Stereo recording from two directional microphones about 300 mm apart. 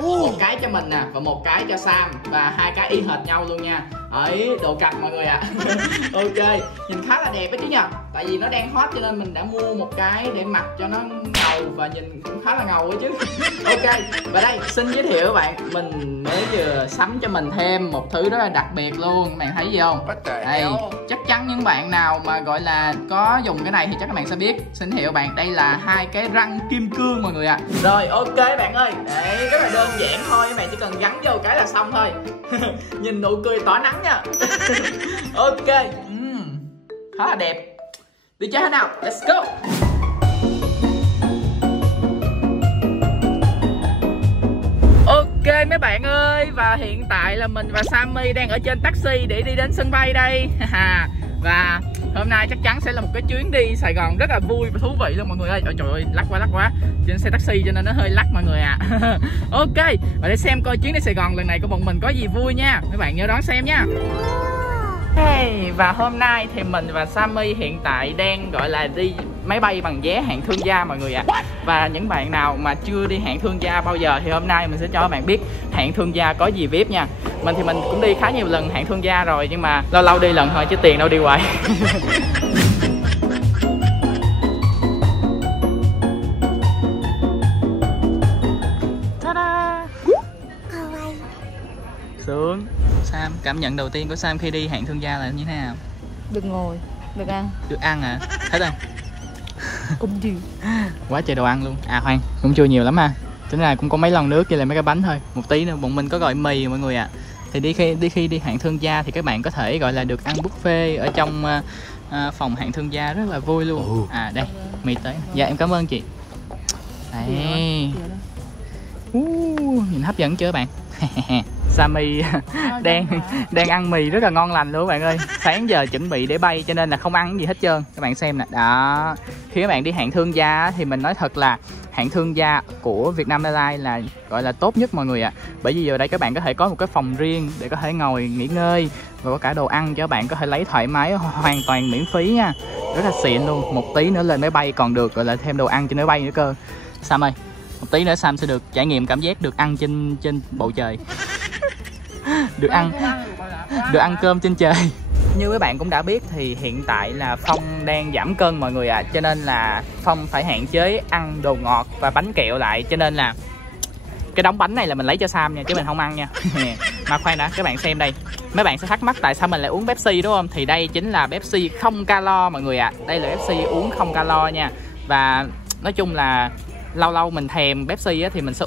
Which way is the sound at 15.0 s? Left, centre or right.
Left.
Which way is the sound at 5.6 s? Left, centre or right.
Centre.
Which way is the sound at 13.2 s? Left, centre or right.
Centre.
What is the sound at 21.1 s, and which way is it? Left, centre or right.
Speech, centre.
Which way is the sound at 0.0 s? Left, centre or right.
Centre.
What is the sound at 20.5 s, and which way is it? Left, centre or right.
Music, centre.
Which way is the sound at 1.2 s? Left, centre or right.
Left.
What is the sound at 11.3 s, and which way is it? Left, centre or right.
Music, centre.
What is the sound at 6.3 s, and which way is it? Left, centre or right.
Speech, left.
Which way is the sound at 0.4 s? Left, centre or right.
Left.